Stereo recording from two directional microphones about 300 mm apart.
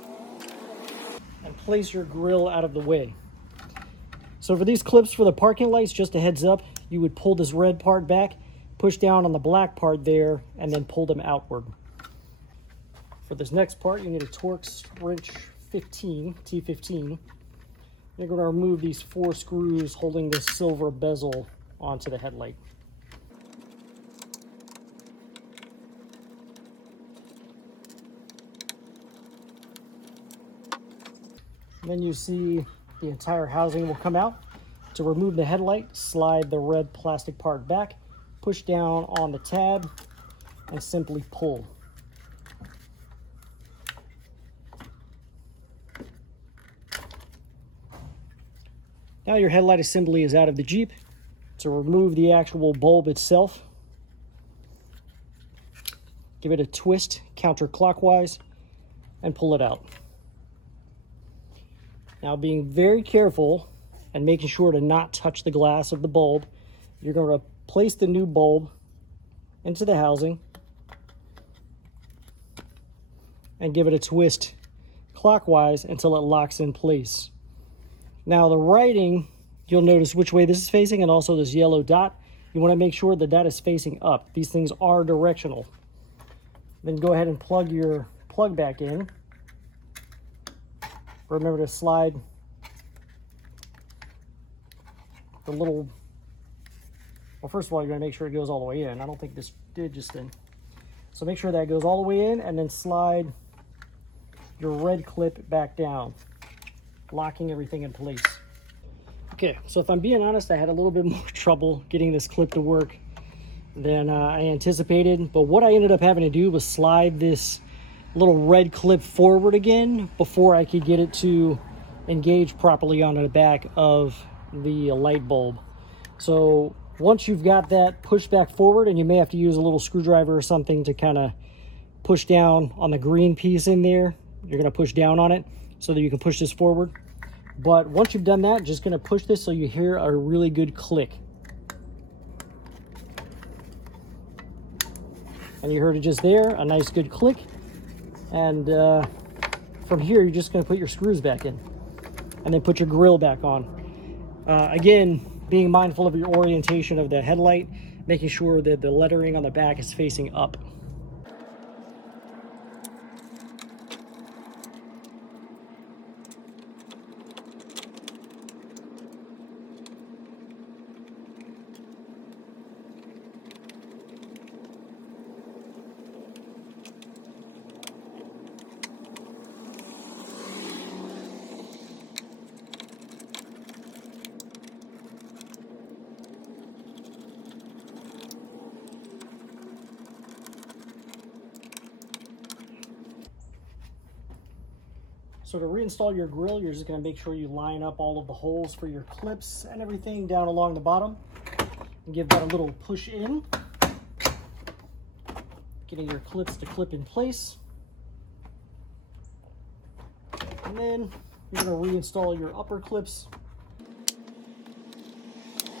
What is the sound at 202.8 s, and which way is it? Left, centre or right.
Speech, centre.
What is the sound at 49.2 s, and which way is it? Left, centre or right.
Speech, right.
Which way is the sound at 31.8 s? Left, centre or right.
Centre.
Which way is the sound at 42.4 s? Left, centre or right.
Centre.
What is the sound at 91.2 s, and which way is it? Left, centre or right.
Speech, centre.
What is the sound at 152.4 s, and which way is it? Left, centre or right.
A man's voice, right.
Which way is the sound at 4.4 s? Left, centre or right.
Centre.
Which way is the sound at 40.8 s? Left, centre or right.
Centre.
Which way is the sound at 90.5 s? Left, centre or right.
Centre.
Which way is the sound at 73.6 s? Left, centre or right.
Centre.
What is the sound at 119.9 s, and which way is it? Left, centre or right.
Speech, centre.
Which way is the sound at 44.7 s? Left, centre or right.
Centre.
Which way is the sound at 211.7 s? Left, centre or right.
Centre.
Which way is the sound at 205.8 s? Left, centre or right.
Centre.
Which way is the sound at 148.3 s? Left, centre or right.
Centre.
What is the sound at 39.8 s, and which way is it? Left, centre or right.
Typing, centre.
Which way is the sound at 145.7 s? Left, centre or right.
Centre.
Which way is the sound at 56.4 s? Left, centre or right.
Right.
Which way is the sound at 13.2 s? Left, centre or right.
Right.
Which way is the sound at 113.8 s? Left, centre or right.
Right.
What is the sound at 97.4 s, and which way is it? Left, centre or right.
Speech, centre.